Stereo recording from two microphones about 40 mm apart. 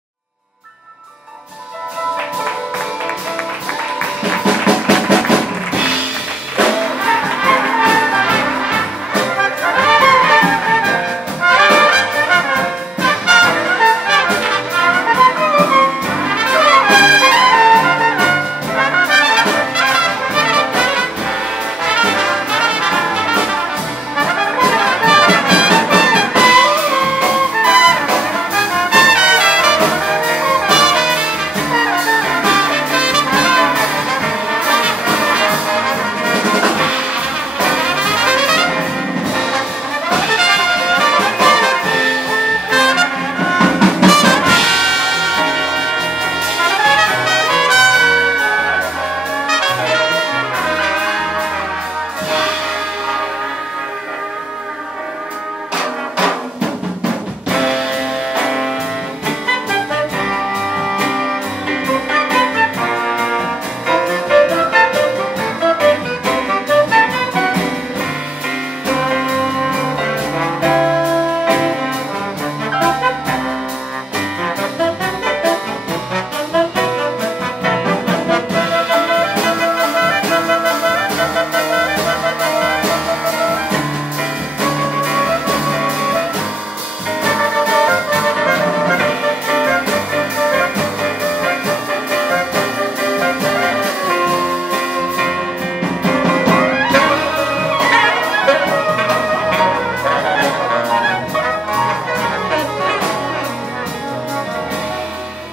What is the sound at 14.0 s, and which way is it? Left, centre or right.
Brass instrument, right.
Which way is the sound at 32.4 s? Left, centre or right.
Right.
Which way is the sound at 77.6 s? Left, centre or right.
Centre.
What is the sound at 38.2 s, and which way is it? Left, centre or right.
Trumpet, right.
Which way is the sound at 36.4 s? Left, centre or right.
Right.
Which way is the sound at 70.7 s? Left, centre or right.
Right.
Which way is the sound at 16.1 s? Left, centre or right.
Right.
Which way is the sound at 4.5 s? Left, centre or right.
Right.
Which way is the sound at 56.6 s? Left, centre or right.
Centre.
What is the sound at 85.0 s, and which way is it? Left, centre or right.
Music, right.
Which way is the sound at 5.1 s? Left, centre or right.
Centre.